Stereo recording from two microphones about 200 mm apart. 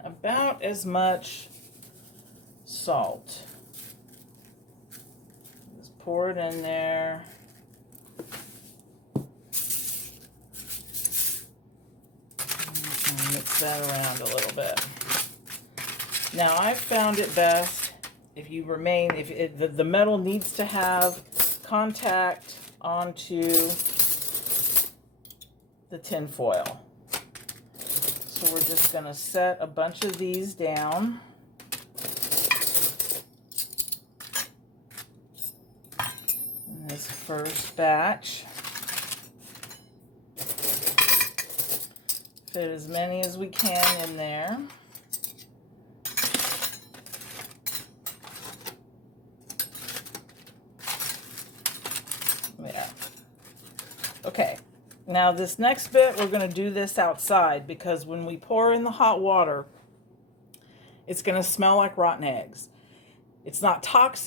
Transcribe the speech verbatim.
about as much salt. Just pour it in there. And mix that around a little bit. Now, I found it best if you remain, if it, the, the metal needs to have contact onto the tin foil. So we're just going to set a bunch of these down. In this first batch. Fit as many as we can in there. Yeah. Okay. Now this next bit, we're going to do this outside because when we pour in the hot water, it's going to smell like rotten eggs. It's not toxic.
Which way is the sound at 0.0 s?
40° left (ahead or behind).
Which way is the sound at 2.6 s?
30° left (ahead or behind).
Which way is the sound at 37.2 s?
25° left (ahead or behind).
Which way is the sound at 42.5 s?
25° left (ahead or behind).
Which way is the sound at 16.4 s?
35° left (ahead or behind).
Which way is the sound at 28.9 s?
25° left (ahead or behind).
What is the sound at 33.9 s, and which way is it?
Cutlery, 10° left (ahead or behind).